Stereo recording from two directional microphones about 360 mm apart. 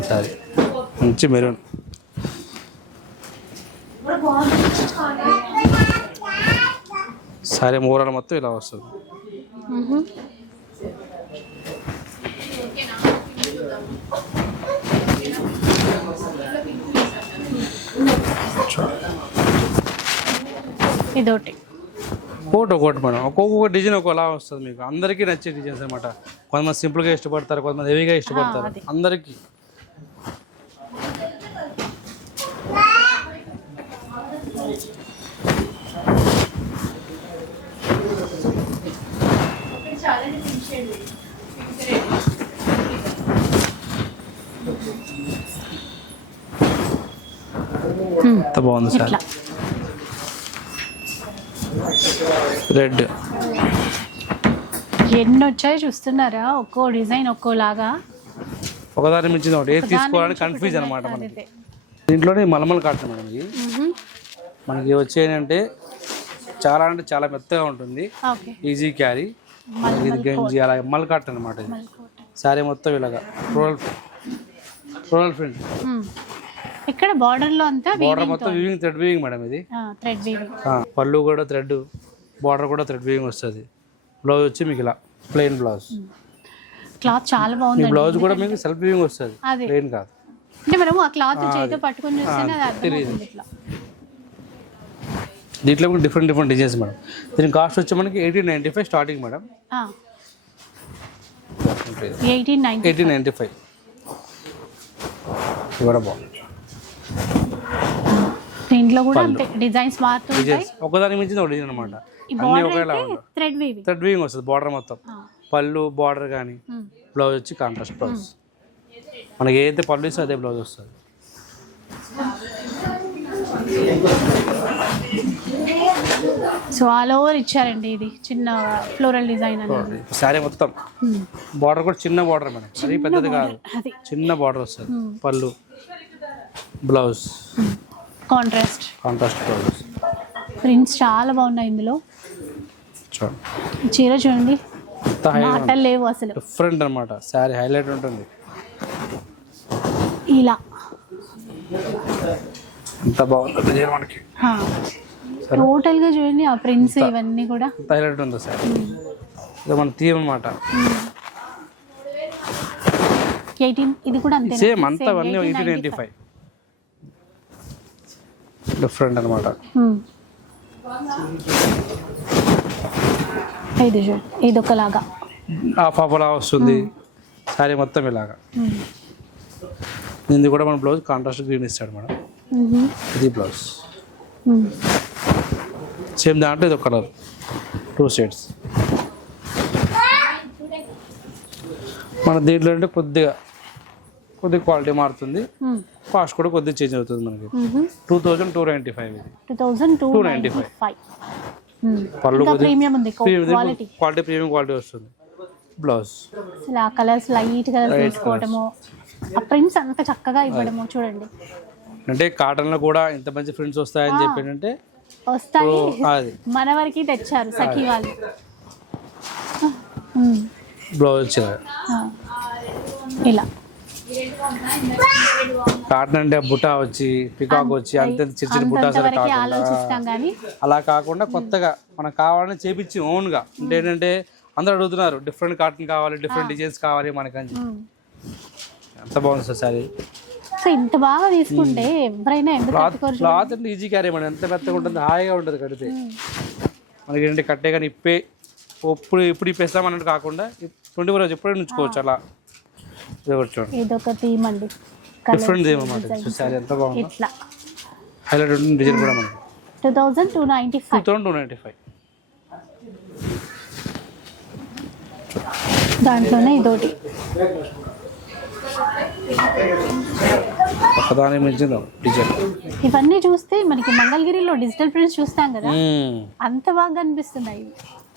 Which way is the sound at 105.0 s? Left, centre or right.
Centre.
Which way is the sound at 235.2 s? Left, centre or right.
Centre.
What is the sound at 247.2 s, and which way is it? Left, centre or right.
Speech, centre.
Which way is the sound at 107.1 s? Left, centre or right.
Centre.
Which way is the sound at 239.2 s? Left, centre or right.
Centre.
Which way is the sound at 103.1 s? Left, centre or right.
Centre.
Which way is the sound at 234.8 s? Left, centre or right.
Centre.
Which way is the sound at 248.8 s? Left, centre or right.
Left.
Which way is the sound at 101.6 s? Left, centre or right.
Centre.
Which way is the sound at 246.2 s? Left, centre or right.
Centre.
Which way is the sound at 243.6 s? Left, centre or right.
Centre.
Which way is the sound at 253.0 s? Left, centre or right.
Centre.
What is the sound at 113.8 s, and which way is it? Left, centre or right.
Speech, centre.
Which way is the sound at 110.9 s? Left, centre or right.
Centre.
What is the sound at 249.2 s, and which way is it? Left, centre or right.
Speech, centre.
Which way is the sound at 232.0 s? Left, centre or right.
Centre.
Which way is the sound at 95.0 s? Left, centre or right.
Centre.